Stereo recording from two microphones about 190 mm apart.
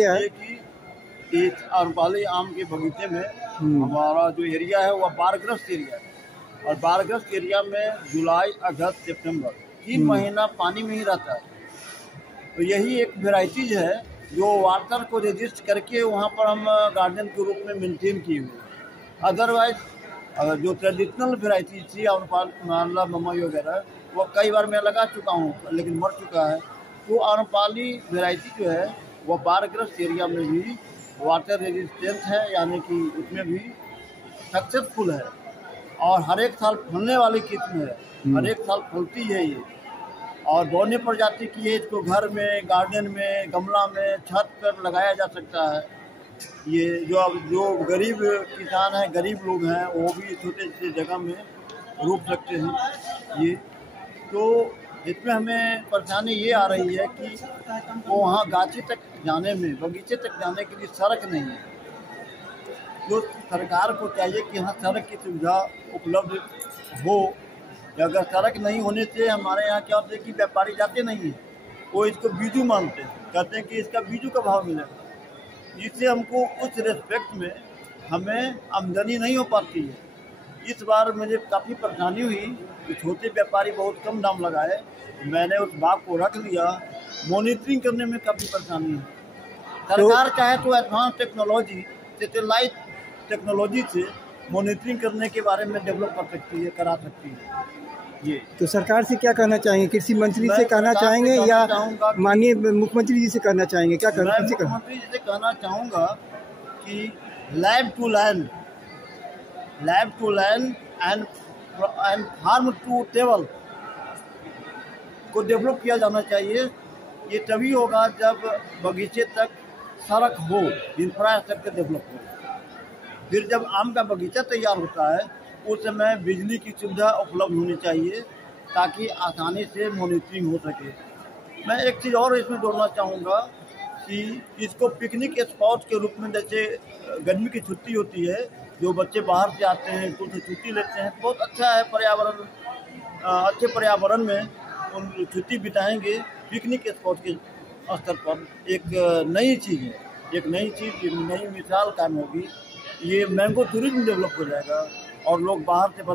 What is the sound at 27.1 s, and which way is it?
A man's voice, 5° right (ahead or behind).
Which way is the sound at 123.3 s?
5° right (ahead or behind).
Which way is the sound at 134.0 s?
5° right (ahead or behind).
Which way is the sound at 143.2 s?
5° right (ahead or behind).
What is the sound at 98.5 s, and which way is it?
Speech, centre (ahead or behind).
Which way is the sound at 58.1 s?
5° right (ahead or behind).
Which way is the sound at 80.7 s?
5° right (ahead or behind).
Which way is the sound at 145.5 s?
5° right (ahead or behind).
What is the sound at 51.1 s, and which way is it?
A man's voice, 5° right (ahead or behind).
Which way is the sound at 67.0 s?
5° right (ahead or behind).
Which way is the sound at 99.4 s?
Centre (ahead or behind).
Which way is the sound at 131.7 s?
5° right (ahead or behind).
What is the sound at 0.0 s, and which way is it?
Speech, centre (ahead or behind).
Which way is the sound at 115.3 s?
5° right (ahead or behind).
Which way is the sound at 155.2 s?
5° right (ahead or behind).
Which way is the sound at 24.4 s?
5° right (ahead or behind).